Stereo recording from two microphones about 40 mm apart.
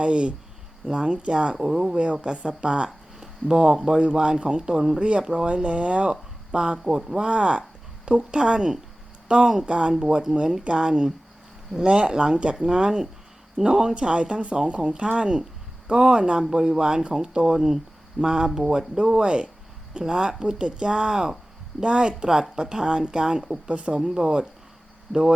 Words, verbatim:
หลังจากอูรุเวลกัสสปะบอกบริวารของตนเรียบร้อยแล้วปรากฏว่าทุกท่านต้องการบวชเหมือนกันและหลังจากนั้นน้องชายทั้งสองของท่านก็นำบริวารของตนมาบวชด้วยพระพุทธเจ้าได้ตรัสประทานการอุปสมบทโดย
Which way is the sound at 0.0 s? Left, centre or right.
Right.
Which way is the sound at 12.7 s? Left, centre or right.
Centre.